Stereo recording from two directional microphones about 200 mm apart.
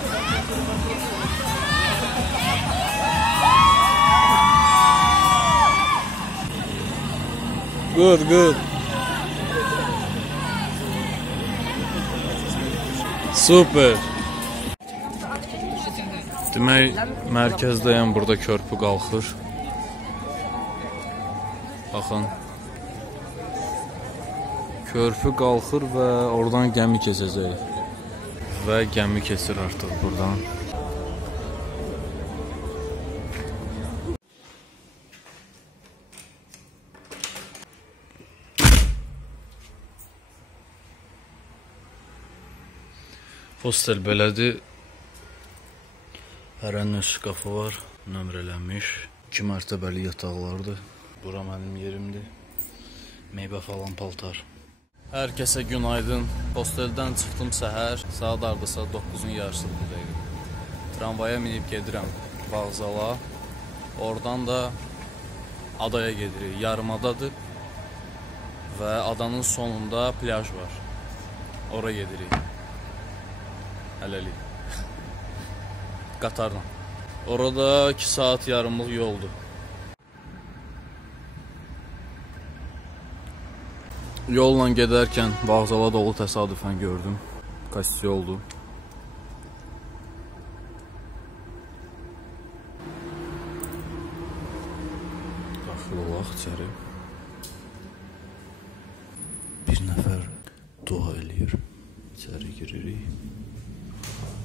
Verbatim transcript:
Good, good. Super. Demək, mərkəzdəyəm, burada körpü qalxır. Baxın. Körpü qalxır və oradan gəmi keçəcək. Və gəmi keçir artıq buradan. Hostel belədir. Hərənin şkafı var, nömrələnmiş. İki mərtəbəli yataqlardır. Bura mənim yerimdir. Meyvə falan paltar. Hər kəsə günaydın. Hosteldən çıxdım səhər. Saat ardasa doqquzun yarısı buradaydım. Tramvaya minib gedirəm Bağzala. Oradan da adaya gedirik. Yarımadadır. Və adanın sonunda plyaj var. Ora gedirik. Hələlik. Qatarla. Orada iki saat yarımlıq yoldur. Yolla gedərkən Bağzala dolu təsadüfən gördüm. Kaççı oldu. Daxil olaq içəri. Bir nəfər dua eləyir. İçəri giririk.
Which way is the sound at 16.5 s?
15° right (ahead or behind).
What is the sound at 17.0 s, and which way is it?
Speech, 10° left (ahead or behind).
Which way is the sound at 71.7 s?
Centre (ahead or behind).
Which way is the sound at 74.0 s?
5° right (ahead or behind).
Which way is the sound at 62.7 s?
Centre (ahead or behind).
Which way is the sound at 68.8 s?
Centre (ahead or behind).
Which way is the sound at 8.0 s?
Centre (ahead or behind).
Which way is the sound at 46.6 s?
10° right (ahead or behind).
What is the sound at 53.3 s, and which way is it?
Speech, 5° right (ahead or behind).